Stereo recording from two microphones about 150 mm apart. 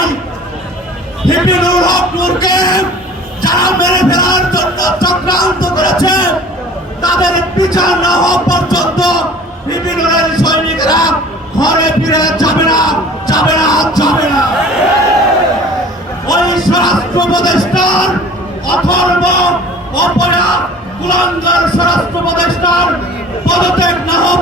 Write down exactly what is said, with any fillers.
হিপিনুর হক নূরকে যারা মেরে ফেলার জন্য চক্রান্ত করেছে তাদের বিচার না হওয়া পর্যন্ত হিপিনুরের সৈনিকরা ঘরে ফিরে যাবে না, যাবে না, যাবে না। ওই স্বরাষ্ট্র উপদেষ্টার অথর্ব অপয়া কুলাঙ্গার স্বরাষ্ট্র উপদেষ্টার পদত্যাগ না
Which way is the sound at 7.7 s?
25° left (ahead or behind).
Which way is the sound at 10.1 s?
30° left (ahead or behind).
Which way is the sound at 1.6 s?
30° left (ahead or behind).